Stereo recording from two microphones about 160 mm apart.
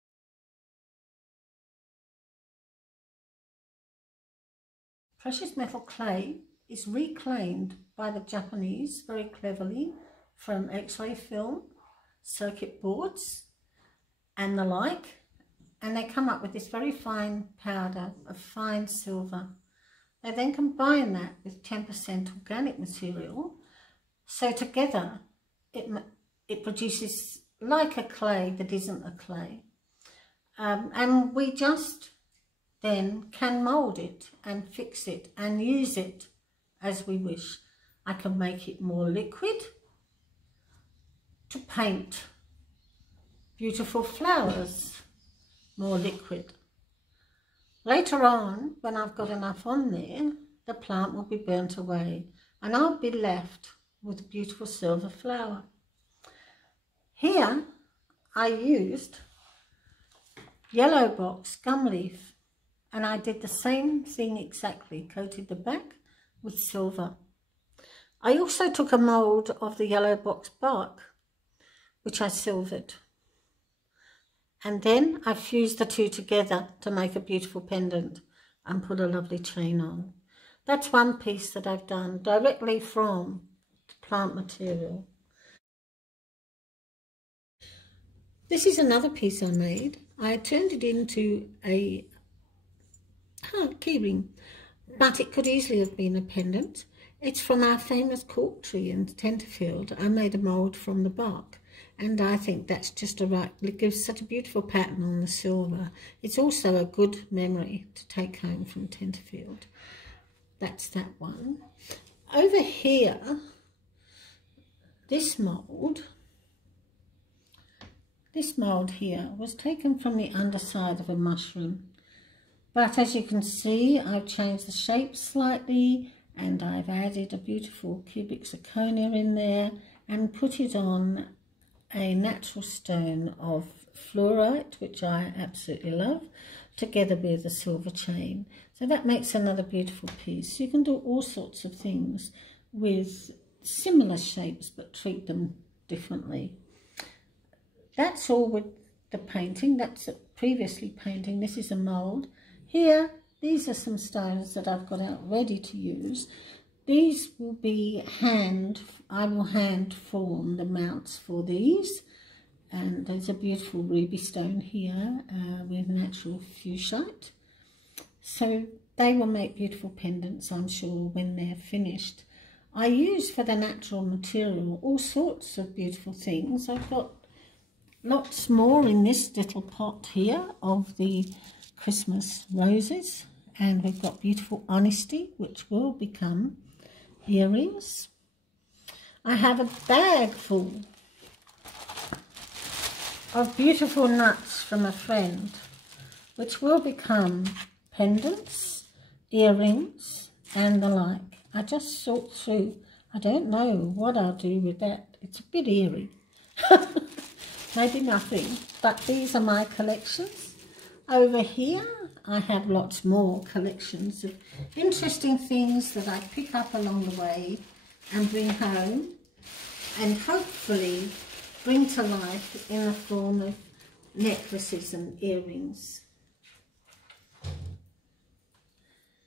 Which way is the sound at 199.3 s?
35° left (ahead or behind).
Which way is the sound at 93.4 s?
85° left.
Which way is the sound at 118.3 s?
60° left (ahead or behind).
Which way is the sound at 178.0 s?
60° left (ahead or behind).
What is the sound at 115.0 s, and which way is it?
A woman's voice, 90° left.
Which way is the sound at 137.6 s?
50° left (ahead or behind).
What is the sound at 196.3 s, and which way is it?
Speech, 20° left (ahead or behind).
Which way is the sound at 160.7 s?
25° left (ahead or behind).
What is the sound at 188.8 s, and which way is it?
Speech, 50° left (ahead or behind).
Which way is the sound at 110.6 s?
90° left.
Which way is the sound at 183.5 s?
50° left (ahead or behind).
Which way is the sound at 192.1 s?
40° left (ahead or behind).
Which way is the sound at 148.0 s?
10° left (ahead or behind).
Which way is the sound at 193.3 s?
20° left (ahead or behind).